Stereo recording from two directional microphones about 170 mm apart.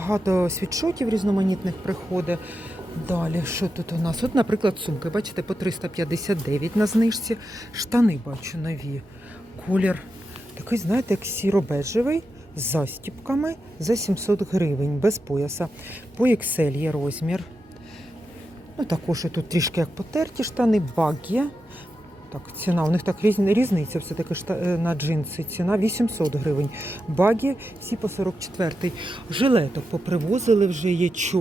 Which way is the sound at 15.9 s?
10° right (ahead or behind).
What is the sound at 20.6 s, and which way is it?
Speech, centre (ahead or behind).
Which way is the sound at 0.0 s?
15° right (ahead or behind).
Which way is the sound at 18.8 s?
20° right (ahead or behind).